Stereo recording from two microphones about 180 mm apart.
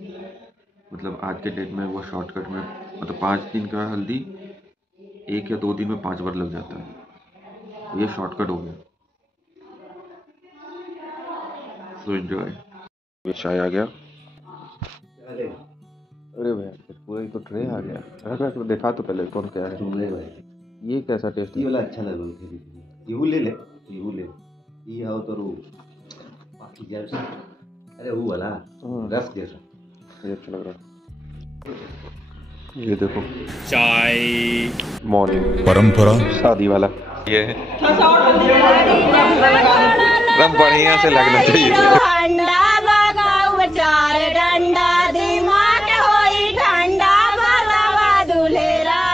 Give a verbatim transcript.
मतलब आज के डेट में वो शॉर्टकट में मतलब पाँच दिन का हल्दी एक या दो दिन में पांच बार लग जाता है। ये शॉर्टकट हो गया। So enjoy. चाय आ गया। अरे भाई पूरा तो ट्रे आ गया। अरे देखा तो पहले कौन क्या है। ये कैसा टेस्ट है? ये वाला अच्छा लगा मुझे। ये ले ले ये ले ये हो तो रो बाकी जैसा। अरे वो वाला रस जैसा ये अच्छा लग रहा। ये देखो चाय मॉर्निंग परंपरा शादी वाला ये है। एकदम बढ़िया से लगना चाहिए। ठंडा लगाओ चार डंडा दिमाग होई ठंडा भलावा दुल्हेरा।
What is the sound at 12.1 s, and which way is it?
A man's voice, 10° right (ahead or behind).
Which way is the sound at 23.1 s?
20° left (ahead or behind).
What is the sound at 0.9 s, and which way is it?
A man's voice, 15° right (ahead or behind).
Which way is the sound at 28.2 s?
15° left (ahead or behind).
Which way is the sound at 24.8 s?
25° left (ahead or behind).